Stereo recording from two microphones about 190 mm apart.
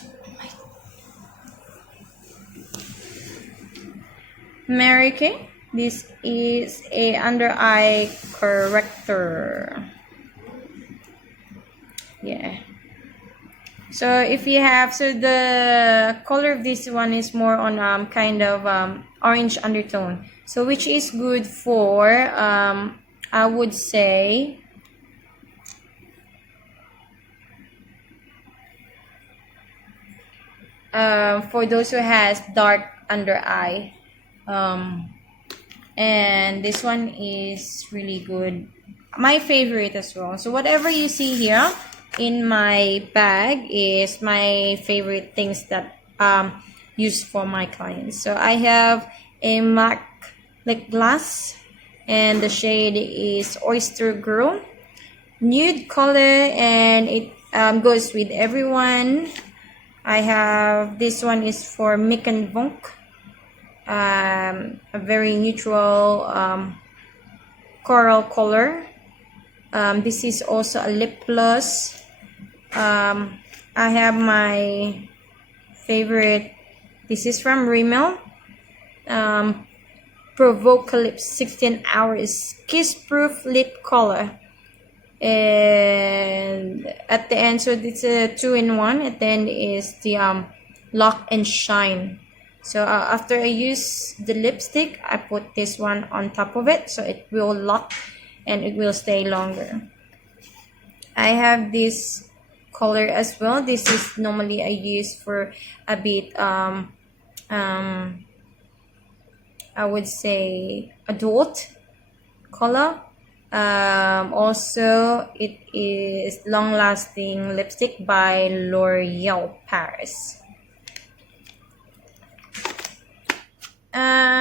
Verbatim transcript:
Mary Kay, this is a under eye corrector. Yeah. So if you have, so the color of this one is more on um kind of um orange undertone. So which is good for um I would say uh, for those who has dark under eye. Um and this one is really good. My favorite as well. So whatever you see here in my bag is my favorite things that um used for my clients. So I have a MAC lip gloss and the shade is Oyster Girl, nude color, and it um, goes with everyone. I have this one is for Mick and Vonk, um, a very neutral um, coral color. Um, this is also a lip gloss. Um, I have my favorite. This is from Rimmel. Um, Provocalips sixteen hours kiss proof lip color, and at the end, so it's a two in one. At the end is the um lock and shine. So uh, after I use the lipstick, I put this one on top of it, so it will lock and it will stay longer. I have this color as well. This is normally I use for a bit um um I would say adult color. Um, also, it is Long Lasting Lipstick by L'Oreal Paris. Um,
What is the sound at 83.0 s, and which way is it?
A woman's voice, 15° right (ahead or behind).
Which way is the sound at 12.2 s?
15° right (ahead or behind).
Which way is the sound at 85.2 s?
20° right (ahead or behind).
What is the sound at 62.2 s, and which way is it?
Speech, 15° right (ahead or behind).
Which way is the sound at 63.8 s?
15° right (ahead or behind).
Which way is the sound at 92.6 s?
15° right (ahead or behind).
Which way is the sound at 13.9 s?
15° right (ahead or behind).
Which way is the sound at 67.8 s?
15° right (ahead or behind).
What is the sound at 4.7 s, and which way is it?
Speech, 15° right (ahead or behind).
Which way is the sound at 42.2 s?
20° right (ahead or behind).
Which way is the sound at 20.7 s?
15° right (ahead or behind).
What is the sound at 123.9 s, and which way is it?
Speech, 15° right (ahead or behind).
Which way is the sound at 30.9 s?
15° right (ahead or behind).